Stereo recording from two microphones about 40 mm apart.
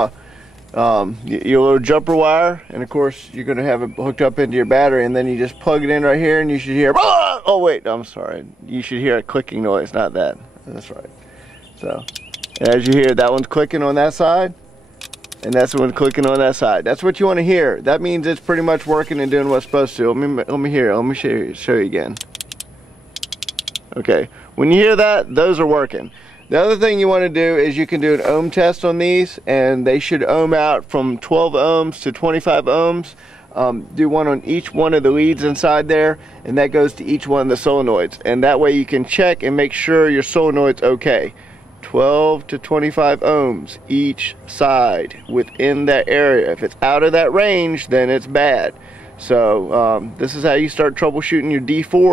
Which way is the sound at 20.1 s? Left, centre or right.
Right.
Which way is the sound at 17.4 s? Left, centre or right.
Centre.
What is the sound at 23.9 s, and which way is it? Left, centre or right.
Speech, right.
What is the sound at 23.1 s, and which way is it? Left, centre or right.
Ratchet, centre.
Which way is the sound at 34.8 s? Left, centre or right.
Right.